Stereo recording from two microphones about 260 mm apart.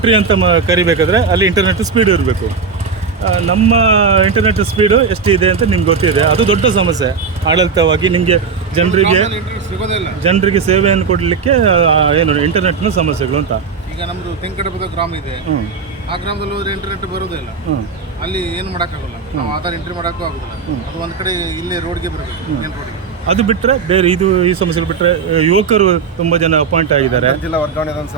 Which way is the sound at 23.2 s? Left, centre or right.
Right.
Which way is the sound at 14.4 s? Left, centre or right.
Right.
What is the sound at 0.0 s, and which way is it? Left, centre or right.
Speech, right.